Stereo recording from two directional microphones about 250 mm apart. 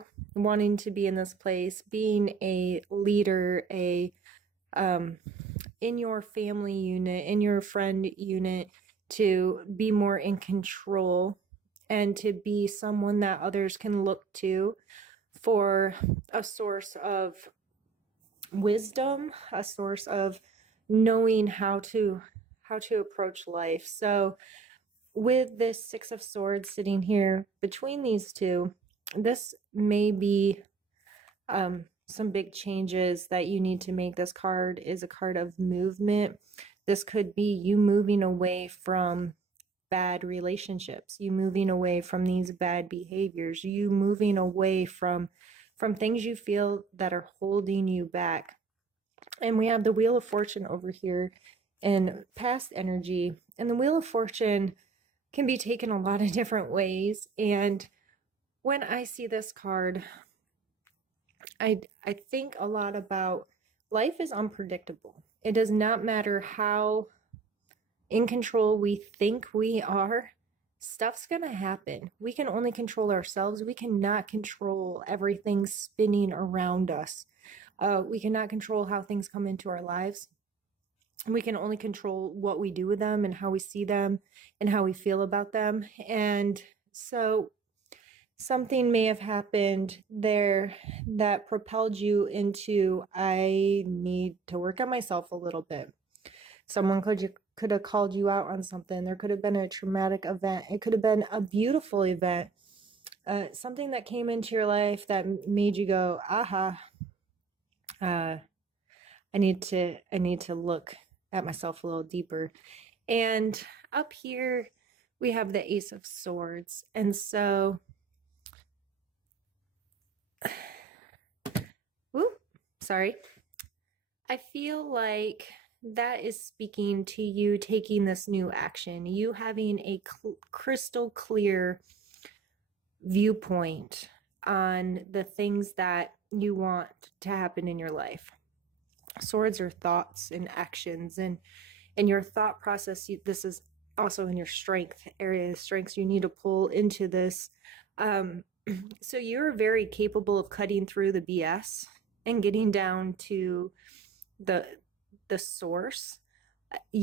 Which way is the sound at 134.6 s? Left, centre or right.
Right.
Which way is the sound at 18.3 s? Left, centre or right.
Right.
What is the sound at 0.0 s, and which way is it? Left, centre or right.
Speech, right.